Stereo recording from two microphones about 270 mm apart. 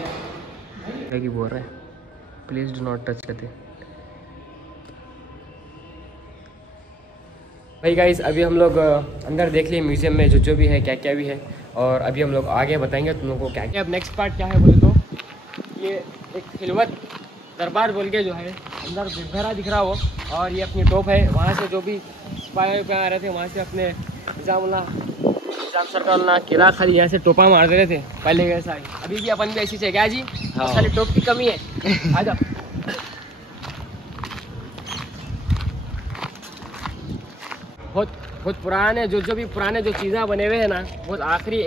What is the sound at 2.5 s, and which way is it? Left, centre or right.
A man's voice, centre.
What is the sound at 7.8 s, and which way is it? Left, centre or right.
A man's voice, centre.